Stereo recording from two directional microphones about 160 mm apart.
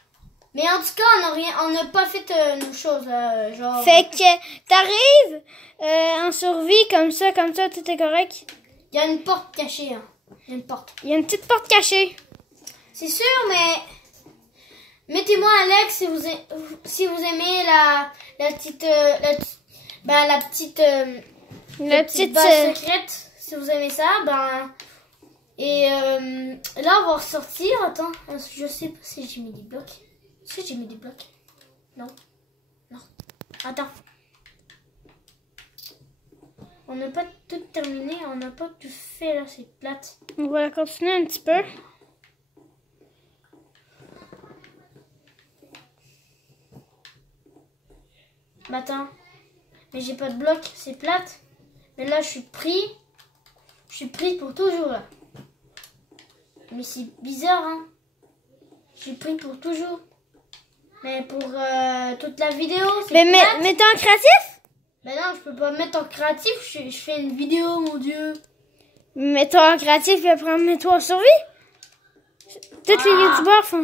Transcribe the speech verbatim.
Mais en tout cas, on n'a pas fait euh, nos choses. Euh, genre... Fait que t'arrives euh, en survie, comme ça, comme ça, tout est correct. Il y a une porte cachée. Hein. Il y a une porte. Il y a une petite porte cachée. C'est sûr, mais... Mettez-moi un like si vous, si vous aimez la, la petite... Euh, la, ben, la petite... Euh, la, la petite, petite base euh... secrète. Si vous aimez ça, ben... Et euh, là, on va ressortir. Attends, je sais pas si j'ai mis des blocs. Est-ce que j'ai mis des blocs? Non. Non. Attends. On n'a pas tout terminé. On n'a pas tout fait là. C'est plate. On va continuer un petit peu. Mais attends. Mais j'ai pas de blocs. C'est plate. Mais là, je suis pris. Je suis pris pour toujours là. Mais c'est bizarre, hein. Je suis pris pour toujours. Mais pour euh, toute la vidéo, c'est Mais, mais, mais t'es en créatif? Ben non, je peux pas me mettre en créatif. Je, je fais une vidéo, mon Dieu. Mets-toi en créatif et après mets-toi en survie. Peut-être ah. les youtubeurs font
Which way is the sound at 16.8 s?
90° left.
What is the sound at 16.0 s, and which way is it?
Speech, 85° left.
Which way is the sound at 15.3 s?
90° left.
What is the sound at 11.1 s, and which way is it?
A child's voice, 5° left (ahead or behind).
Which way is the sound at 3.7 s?
5° left (ahead or behind).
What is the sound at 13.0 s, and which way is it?
Child singing, 90° left.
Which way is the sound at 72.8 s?
10° left (ahead or behind).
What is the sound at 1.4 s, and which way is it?
Speech, 85° left.